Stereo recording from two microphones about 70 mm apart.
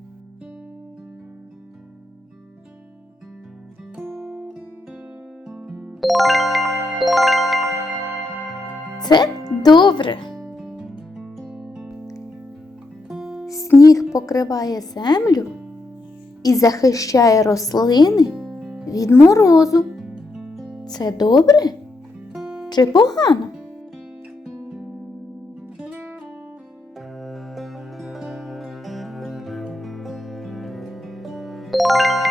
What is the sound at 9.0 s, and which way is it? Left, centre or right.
Speech, left.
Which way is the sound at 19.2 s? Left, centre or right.
Left.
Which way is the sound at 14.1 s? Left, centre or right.
Left.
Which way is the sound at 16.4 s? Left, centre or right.
Left.